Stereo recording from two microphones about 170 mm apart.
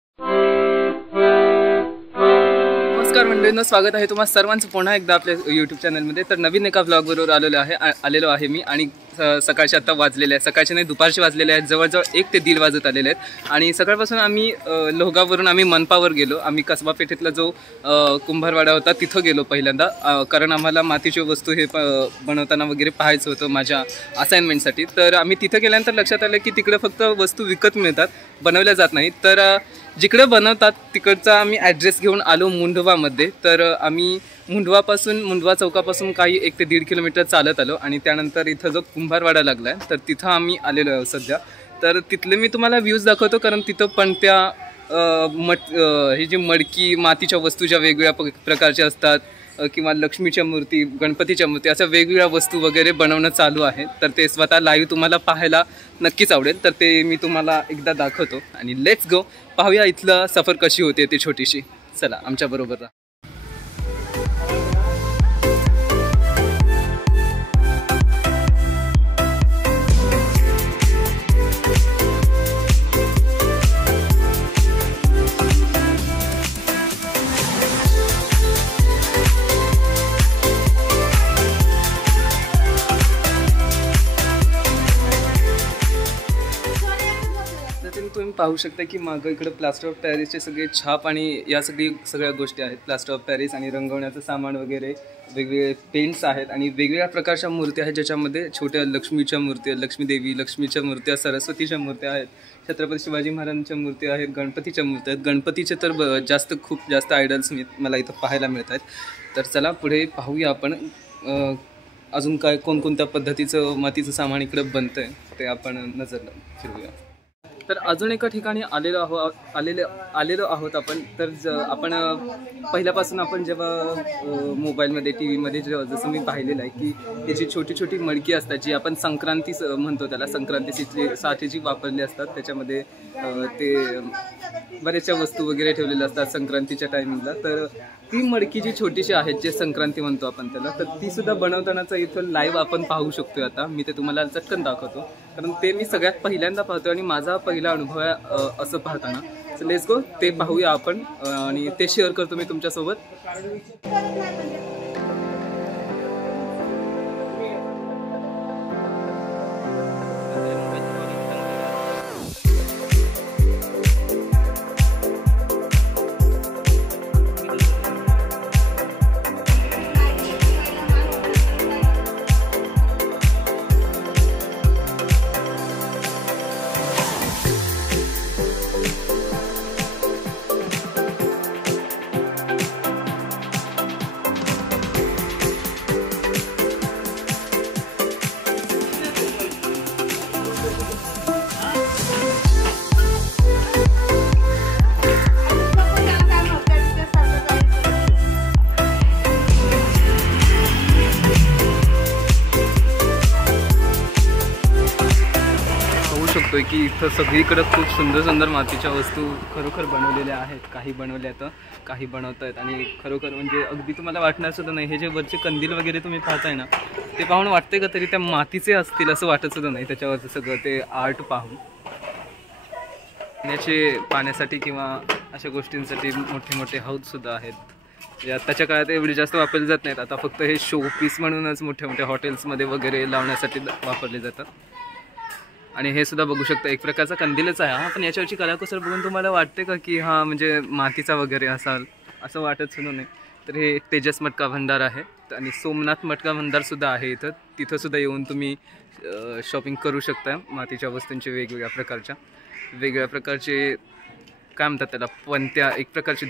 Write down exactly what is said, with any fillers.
नमस्कार मंडळींनो, स्वागत आहे तुम्हा सर्वांचं पुन्हा एकदा आपल्या यूट्यूब चॅनलमध्ये। तर नवीन एका व्लॉगबरोबर आलेलो आहे आलेलो आहे मी आणि सकाळचे आता वाजलेले आहेत, सकाळचे नाही दुपारचे वाजलेले आहेत, जवळजवळ एक ते दीड वाजत आलेले आहेत। आणि सकाळपासून आम्ही लोहगाववरून आम्ही मनपावर गेलो। आम्ही कसबा पेठेतला जो कुंभारवाडा होता तिथं गेलो पहिल्यांदा, कारण आम्हाला मातीची वस्तू हे बनवताना वगैरे पाहायचं होतं माझ्या असाइनमेंटसाठी। तर आम्ही तिथं गेल्यानंतर लक्षात आलं की तिकडे फक्त वस्तू विकत मिळतात, बनवल्या जात नाहीत। तर जिकडे बनवतात तिकडचा आम्ही ॲड्रेस घेऊन आलो मुंढवामध्ये। तर आम्ही मुंढवापासून मुंढवा चौकापासून काही एक ते दीड किलोमीटर चालत आलो आणि त्यानंतर इथं जो कुंभारवाडा लागला आहे तर तिथं आम्ही आलेलो आहे सध्या। तर तिथले मी तुम्हाला व्ह्यूज दाखवतो, कारण तिथं पण त्या मट हे जे मडकी मातीच्या वस्तू ज्या वेगवेगळ्या प्रकारच्या असतात किंवा लक्ष्मीच्या मूर्ती, गणपतीच्या मूर्ती, अशा वेगवेगळ्या वस्तू वगैरे बनवणं चालू आहे। तर ते स्वतः लाईव्ह तुम्हाला पाहायला नक्कीच आवडेल, तर ते मी तुम्हाला एकदा दाखवतो आणि लेट्स गो पाहूया इथलं सफर कशी होते ती छोटीशी। चला आमच्या बरोबर राहा। तुम्ही पाहू शकता की मागं इकडे प्लास्टर ऑफ पॅरिसचे सगळे छाप आणि या सगळी सगळ्या गोष्टी आहेत। प्लास्टर ऑफ पॅरिस आणि रंगवण्याचं सामान वगैरे, वेगवेगळे पेंट्स आहेत आणि वेगवेगळ्या प्रकारच्या मूर्त्या आहेत, ज्याच्यामध्ये छोट्या लक्ष्मीच्या मूर्त्या, लक्ष्मी देवी, लक्ष्मीच्या मूर्त्या, सरस्वतीच्या मूर्त्या आहेत, छत्रपती शिवाजी महाराजांच्या मूर्त्या आहेत, गणपतीच्या मूर्त्या आहेत। गणपतीचे तर जास्त खूप जास्त आयडल्स मला इथं पाहायला मिळत आहेत। तर चला पुढे पाहूया आपण अजून काय कोणकोणत्या पद्धतीचं मातीचं सामान इकडे बनतं आहे ते आपण नजर फिरूया। तर अजून एका ठिकाणी आलेलो आहोत आलेले आलेलो आहोत आपण। तर ज आपण पहिल्यापासून आपण जेव्हा मोबाईलमध्ये टी व्हीमध्ये जे जसं मी पाहिलेलं आहे की त्याची छोटी छोटी मडकी असतात, जी आपण संक्रांती म्हणतो त्याला, संक्रांतीसाठी जी वापरली असतात, त्याच्यामध्ये ते बऱ्याचशा वस्तू वगैरे ठेवलेल्या असतात संक्रांतीच्या टायमिंगला। तर ती मडकी जी छोटीशी आहेत, जे संक्रांती म्हणतो आपण त्याला, तर ती सुद्धा बनवतानाचा इथं लाईव्ह आपण पाहू शकतो। आता मी ते तुम्हाला चटकन दाखवतो, कारण ते मी सगळ्यात पहिल्यांदा पाहतो आणि माझा पहिला अनुभव आहे असं पाहताना। सो लेट्स गो ते पाहूया आपण आणि ते शेअर करतो मी तुमच्यासोबत। की इथं सगळीकडे खूप सुंदर सुंदर मातीच्या वस्तू खरोखर बनवलेल्या आहेत, काही बनवल्या तर काही बनवत आहेत आणि खरोखर म्हणजे अगदी तुम्हाला वाटणार सुद्धा नाही, हे जे वरचे कंदील वगैरे तुम्ही पाहताय ना ते पाहून वाटते का तरी त्या मातीचे असतील असं वाटत सुद्धा नाही त्याच्यावरचं सगळं ते आर्ट पाहून। पाण्याचे पाण्यासाठी किंवा अशा गोष्टींसाठी मोठे मोठे हौद सुद्धा आहेत, जे आत्ताच्या काळात एवढे जास्त वापरले जात नाहीत, आता फक्त हे शो पीस म्हणूनच मोठ्या मोठ्या हॉटेल्समध्ये वगैरे लावण्यासाठी वापरले जातात। आणि हे सुद्धा बघू शकता एक प्रकारचा कंदीलच आहे हा, पण याच्यावरची कलाकुसर बघून तुम्हाला वाटते का की हा म्हणजे मातीचा वगैरे असाल असं वाटत सुद्धा नाही। तर हे तेजस मटका भंडार आहे आणि सोमनाथ मटका भंडार सुद्धा आहे इथं, तिथं सुद्धा येऊन तुम्ही शॉपिंग करू शकता मातीच्या वस्तूंचे, वेगवेगळ्या प्रकारच्या वेगवेगळ्या प्रकारचे काय म्हणतात त्याला, पणत्या, एक प्रकारची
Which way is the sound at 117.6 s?
5° left (ahead or behind).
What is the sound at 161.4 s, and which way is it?
Music, centre (ahead or behind).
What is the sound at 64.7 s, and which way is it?
Music, centre (ahead or behind).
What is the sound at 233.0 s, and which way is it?
Speech, 10° left (ahead or behind).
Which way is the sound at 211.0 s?
Centre (ahead or behind).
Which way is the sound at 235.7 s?
5° left (ahead or behind).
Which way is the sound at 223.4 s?
10° left (ahead or behind).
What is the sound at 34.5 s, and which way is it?
Speech, centre (ahead or behind).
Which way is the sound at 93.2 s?
5° right (ahead or behind).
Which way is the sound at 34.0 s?
25° right (ahead or behind).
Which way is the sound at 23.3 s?
5° left (ahead or behind).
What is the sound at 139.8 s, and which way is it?
Speech, 5° left (ahead or behind).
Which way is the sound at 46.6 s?
5° left (ahead or behind).